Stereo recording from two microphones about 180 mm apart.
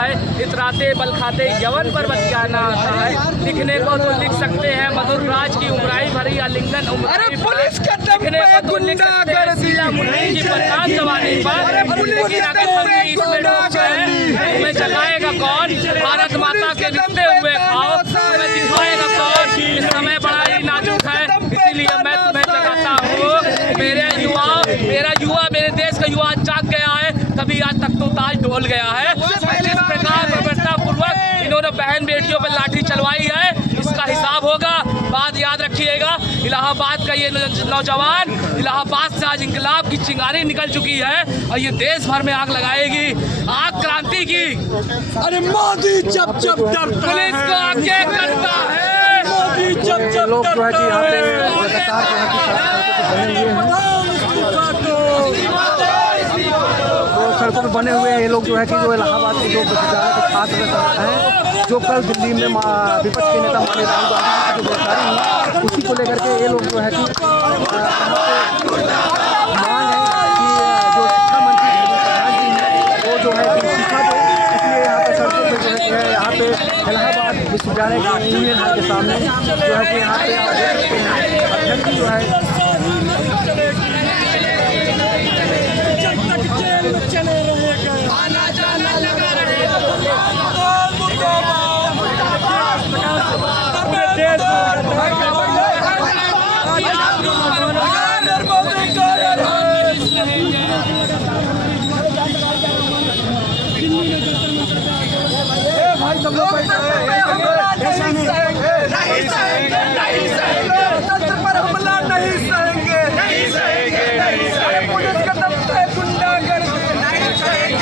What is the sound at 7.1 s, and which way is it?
Speech, 55° left (ahead or behind).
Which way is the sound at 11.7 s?
55° left (ahead or behind).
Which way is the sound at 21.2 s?
60° left (ahead or behind).